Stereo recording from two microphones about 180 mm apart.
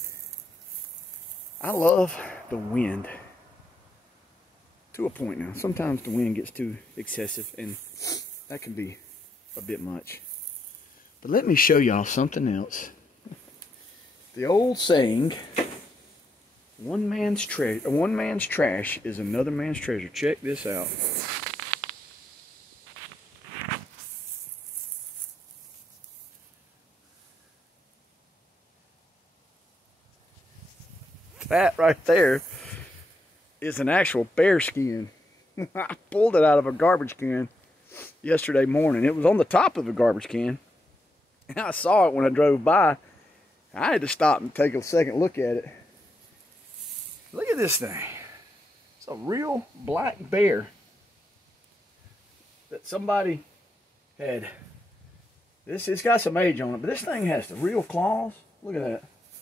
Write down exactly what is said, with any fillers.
I love the wind to a point now. Sometimes the wind gets too excessive and that can be a bit much. But let me show y'all something else. The old saying, one man's treasure, one man's trash is another man's treasure. Check this out. That right there is an actual bear skin. I pulled it out of a garbage can yesterday morning. It was on the top of the garbage can. And I saw it when I drove by. I had to stop and take a second look at it. Look at this thing. It's a real black bear that somebody had. This, it's got some age on it, but this thing has the real claws. Look at that.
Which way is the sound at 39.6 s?
Centre (ahead or behind).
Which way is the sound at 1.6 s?
10° left (ahead or behind).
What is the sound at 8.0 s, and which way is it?
Speech, 15° left (ahead or behind).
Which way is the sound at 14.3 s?
20° left (ahead or behind).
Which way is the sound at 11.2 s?
50° left (ahead or behind).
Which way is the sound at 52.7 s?
Centre (ahead or behind).